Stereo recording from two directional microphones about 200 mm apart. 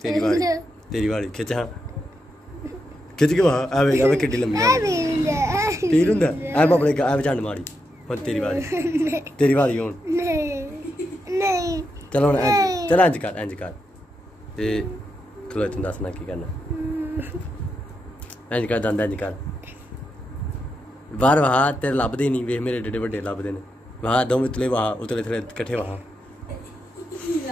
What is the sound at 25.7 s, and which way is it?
Speech, 10° right (ahead or behind).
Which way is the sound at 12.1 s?
5° left (ahead or behind).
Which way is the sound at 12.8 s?
5° left (ahead or behind).